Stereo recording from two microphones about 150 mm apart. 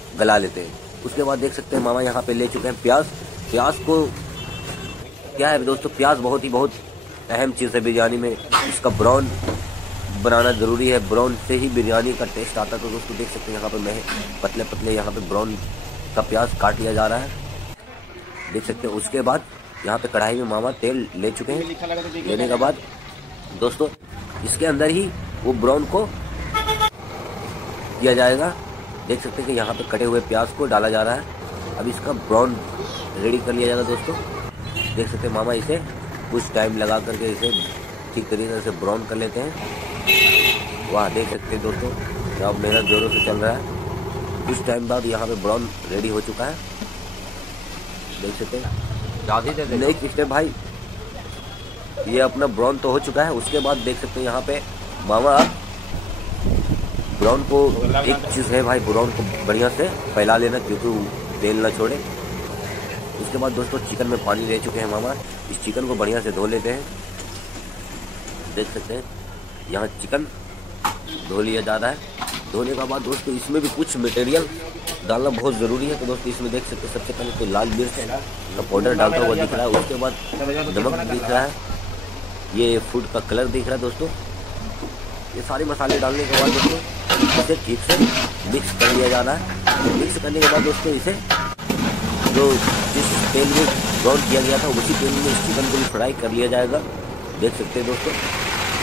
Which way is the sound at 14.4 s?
15° left (ahead or behind).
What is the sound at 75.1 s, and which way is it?
Speech, centre (ahead or behind).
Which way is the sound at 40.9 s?
15° left (ahead or behind).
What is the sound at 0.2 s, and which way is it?
Speech, 20° left (ahead or behind).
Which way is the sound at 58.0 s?
20° left (ahead or behind).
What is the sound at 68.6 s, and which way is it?
Speech, 15° left (ahead or behind).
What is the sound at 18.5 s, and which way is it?
Speech, 15° left (ahead or behind).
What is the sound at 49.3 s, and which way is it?
Speech, 15° left (ahead or behind).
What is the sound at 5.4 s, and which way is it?
Speech, 15° left (ahead or behind).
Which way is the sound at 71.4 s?
10° left (ahead or behind).